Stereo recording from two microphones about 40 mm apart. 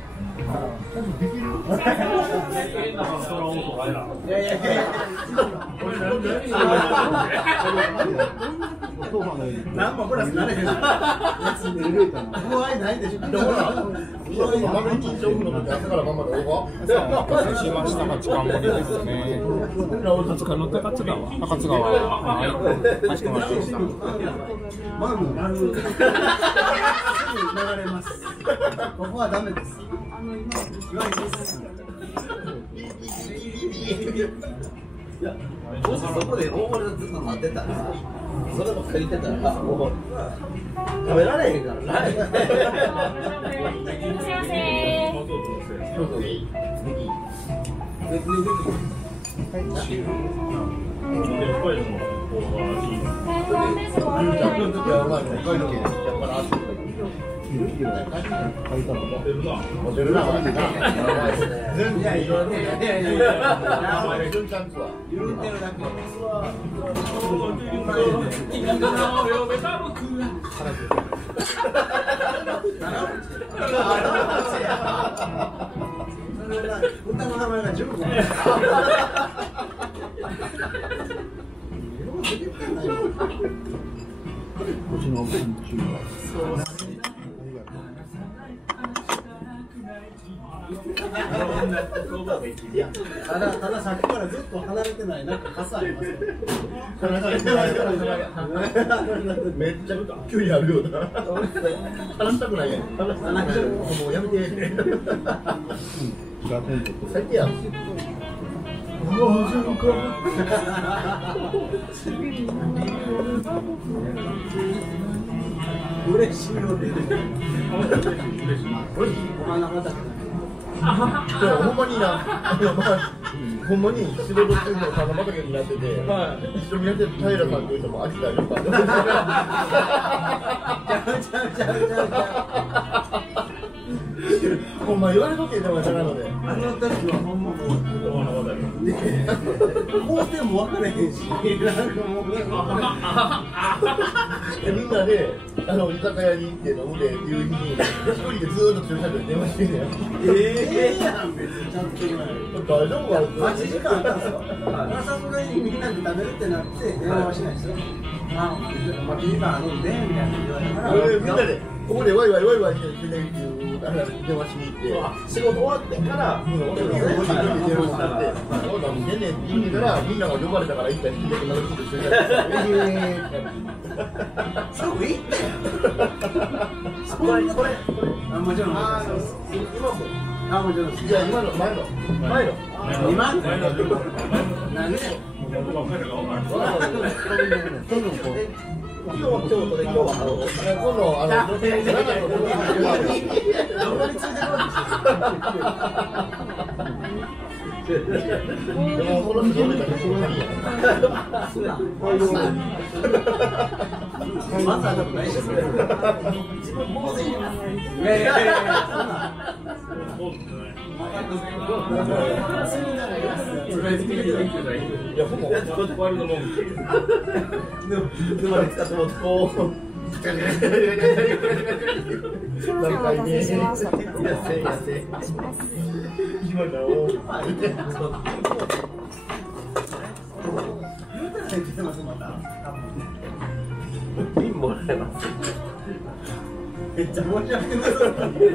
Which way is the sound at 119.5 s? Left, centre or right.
Centre.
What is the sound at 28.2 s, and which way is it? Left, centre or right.
Chuckle, centre.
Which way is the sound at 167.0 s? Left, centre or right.
Centre.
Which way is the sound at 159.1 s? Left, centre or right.
Centre.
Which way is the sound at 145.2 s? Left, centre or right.
Centre.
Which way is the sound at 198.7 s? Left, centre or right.
Centre.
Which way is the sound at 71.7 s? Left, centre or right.
Centre.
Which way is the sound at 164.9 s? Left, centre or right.
Centre.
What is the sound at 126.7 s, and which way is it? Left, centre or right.
Speech, centre.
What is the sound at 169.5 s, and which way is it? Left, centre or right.
Speech, centre.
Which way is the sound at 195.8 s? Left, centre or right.
Centre.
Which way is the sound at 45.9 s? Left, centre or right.
Centre.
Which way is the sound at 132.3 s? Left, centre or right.
Centre.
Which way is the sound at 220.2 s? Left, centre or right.
Centre.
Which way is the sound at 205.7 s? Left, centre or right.
Centre.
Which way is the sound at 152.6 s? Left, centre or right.
Centre.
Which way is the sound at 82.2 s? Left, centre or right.
Centre.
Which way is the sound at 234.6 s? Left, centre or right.
Centre.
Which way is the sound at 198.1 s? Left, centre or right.
Centre.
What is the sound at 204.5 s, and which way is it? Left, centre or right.
Speech, centre.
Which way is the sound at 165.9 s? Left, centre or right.
Centre.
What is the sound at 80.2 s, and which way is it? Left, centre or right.
Chuckle, centre.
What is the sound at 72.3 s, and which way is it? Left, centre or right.
Chuckle, centre.